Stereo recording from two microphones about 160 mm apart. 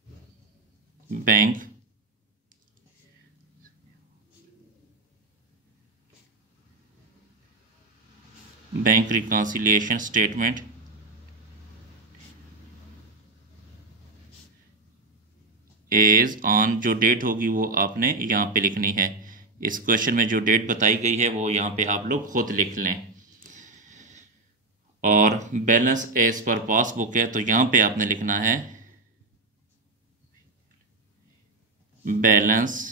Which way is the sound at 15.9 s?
65° right (ahead or behind).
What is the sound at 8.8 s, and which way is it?
Speech, 55° right (ahead or behind).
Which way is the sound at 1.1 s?
60° right (ahead or behind).